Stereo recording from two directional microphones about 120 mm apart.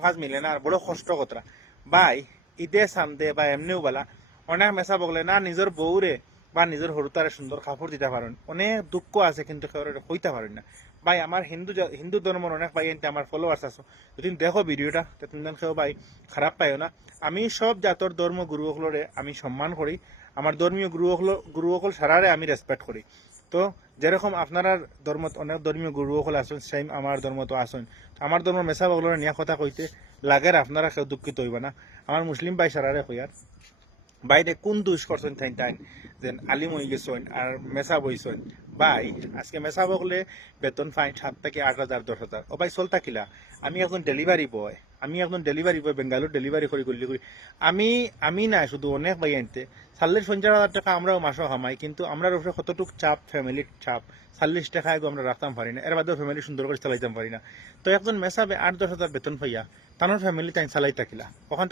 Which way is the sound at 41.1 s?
25° right (ahead or behind).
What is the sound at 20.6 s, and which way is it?
Speech, 30° right (ahead or behind).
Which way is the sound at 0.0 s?
25° right (ahead or behind).